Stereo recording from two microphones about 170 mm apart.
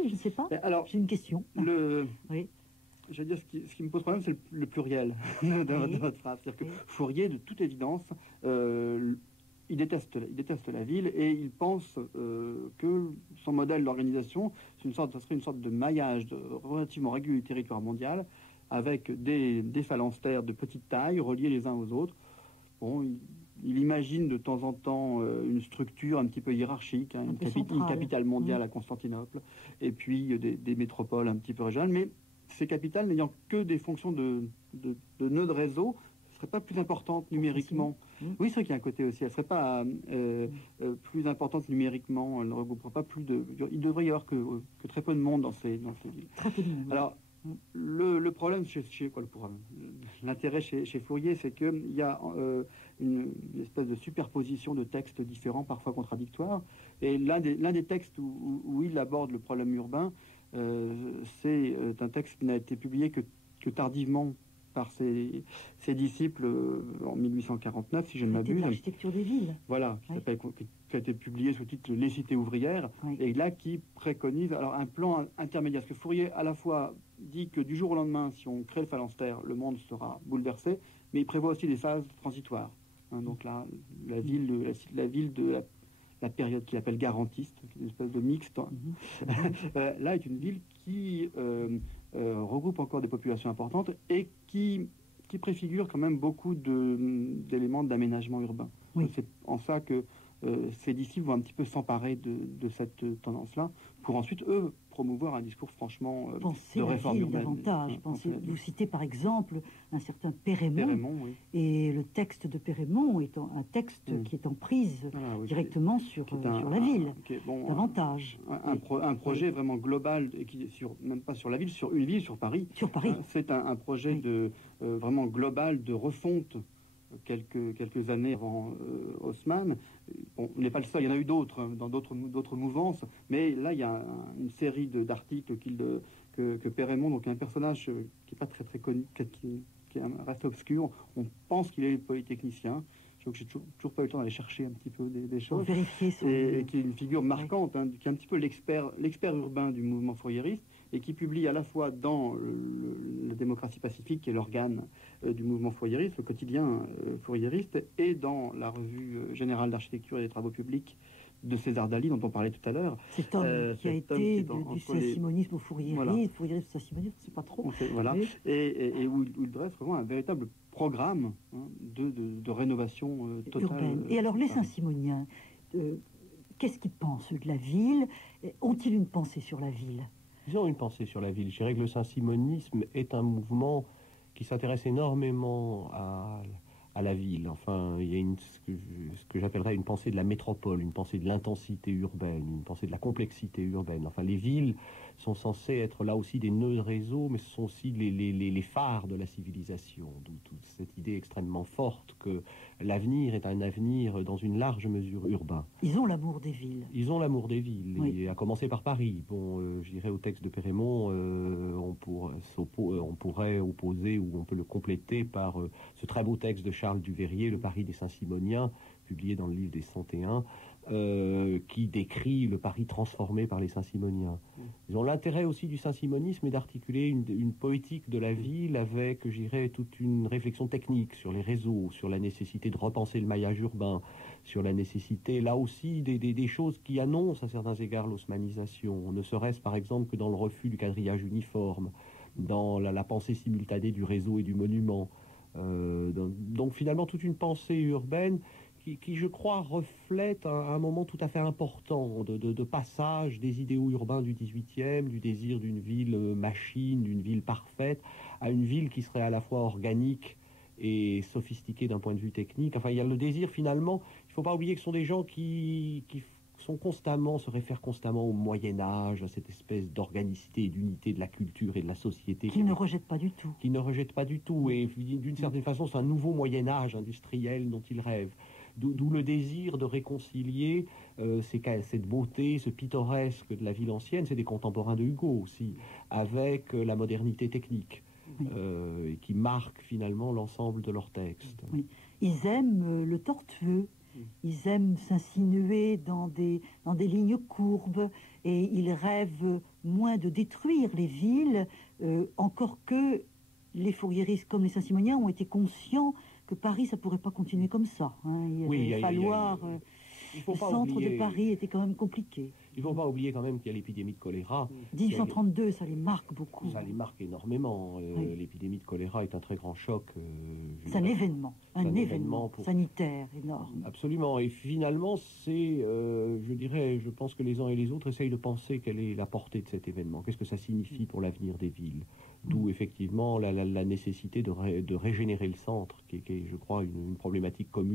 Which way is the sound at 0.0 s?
40° left (ahead or behind).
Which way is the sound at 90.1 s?
45° left (ahead or behind).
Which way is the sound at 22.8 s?
45° left (ahead or behind).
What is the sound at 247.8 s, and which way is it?
Speech, 45° left (ahead or behind).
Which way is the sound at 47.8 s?
40° left (ahead or behind).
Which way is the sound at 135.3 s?
45° left (ahead or behind).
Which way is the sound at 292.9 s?
40° left (ahead or behind).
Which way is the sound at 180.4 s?
45° left (ahead or behind).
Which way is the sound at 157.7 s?
45° left (ahead or behind).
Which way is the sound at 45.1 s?
45° left (ahead or behind).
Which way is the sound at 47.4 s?
40° left (ahead or behind).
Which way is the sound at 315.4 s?
45° left (ahead or behind).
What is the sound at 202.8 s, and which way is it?
Speech, 45° left (ahead or behind).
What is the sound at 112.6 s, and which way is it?
Speech, 45° left (ahead or behind).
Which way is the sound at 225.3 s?
45° left (ahead or behind).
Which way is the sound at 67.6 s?
40° left (ahead or behind).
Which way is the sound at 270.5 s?
45° left (ahead or behind).